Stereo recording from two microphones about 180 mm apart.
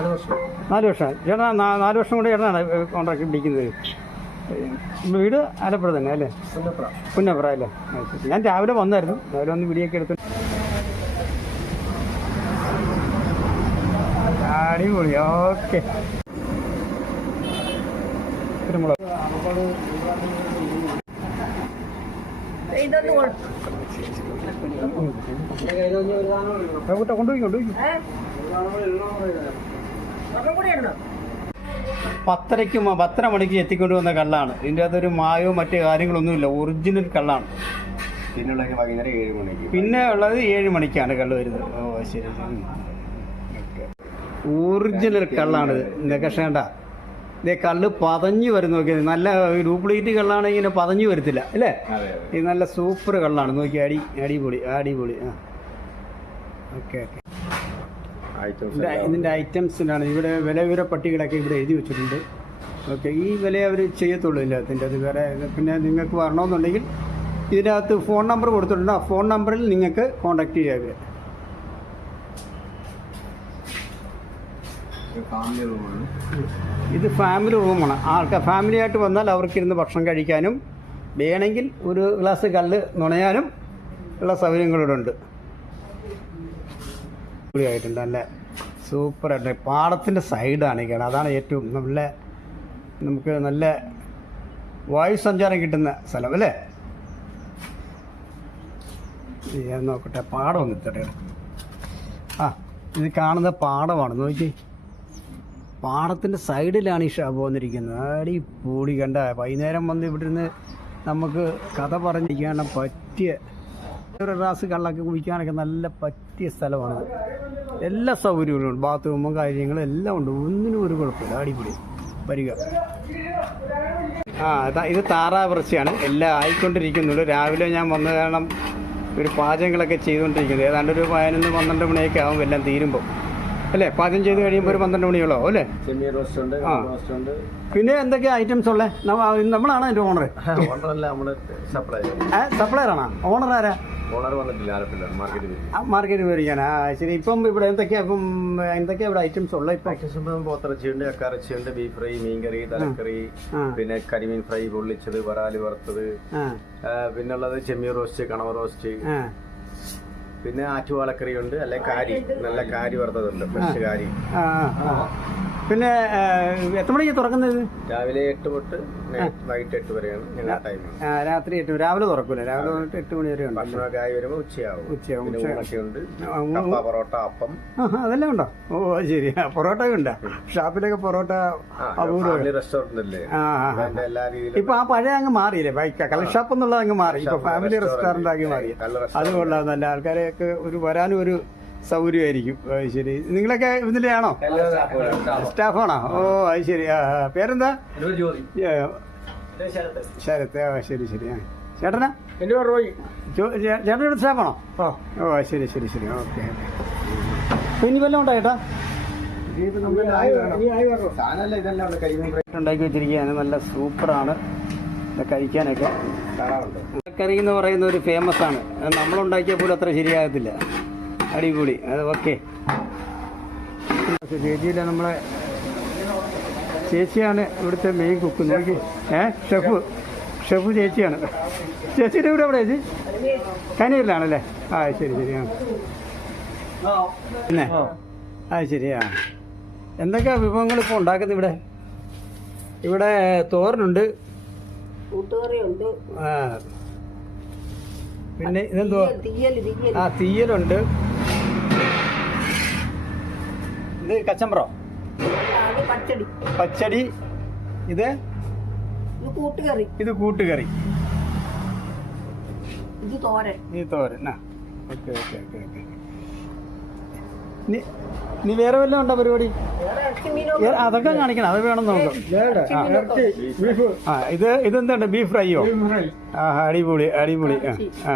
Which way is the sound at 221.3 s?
5° left (ahead or behind).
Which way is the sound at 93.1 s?
5° right (ahead or behind).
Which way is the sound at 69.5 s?
5° right (ahead or behind).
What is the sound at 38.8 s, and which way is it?
A man's voice, 50° right (ahead or behind).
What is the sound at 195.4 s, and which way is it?
Speech, 5° right (ahead or behind).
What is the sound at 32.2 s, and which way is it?
A man's voice, centre (ahead or behind).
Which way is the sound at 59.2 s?
Centre (ahead or behind).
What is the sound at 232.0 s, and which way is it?
Speech, centre (ahead or behind).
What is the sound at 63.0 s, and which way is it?
A man's voice, centre (ahead or behind).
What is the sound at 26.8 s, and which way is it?
Speech, 10° left (ahead or behind).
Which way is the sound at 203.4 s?
10° right (ahead or behind).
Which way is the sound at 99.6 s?
5° right (ahead or behind).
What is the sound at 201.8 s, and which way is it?
Speech, 5° right (ahead or behind).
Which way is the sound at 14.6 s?
5° left (ahead or behind).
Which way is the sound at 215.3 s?
15° left (ahead or behind).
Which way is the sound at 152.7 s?
10° right (ahead or behind).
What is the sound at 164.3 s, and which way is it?
Speech, 15° right (ahead or behind).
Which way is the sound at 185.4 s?
15° right (ahead or behind).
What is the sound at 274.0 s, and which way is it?
Speech, 10° right (ahead or behind).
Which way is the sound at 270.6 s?
15° right (ahead or behind).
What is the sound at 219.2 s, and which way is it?
Speech, 5° left (ahead or behind).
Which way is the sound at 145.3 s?
10° right (ahead or behind).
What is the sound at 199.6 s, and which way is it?
Speech, 15° left (ahead or behind).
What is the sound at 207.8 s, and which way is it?
Speech, 25° right (ahead or behind).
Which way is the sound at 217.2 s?
5° left (ahead or behind).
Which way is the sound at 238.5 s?
5° right (ahead or behind).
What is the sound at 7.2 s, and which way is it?
A man's voice, 5° left (ahead or behind).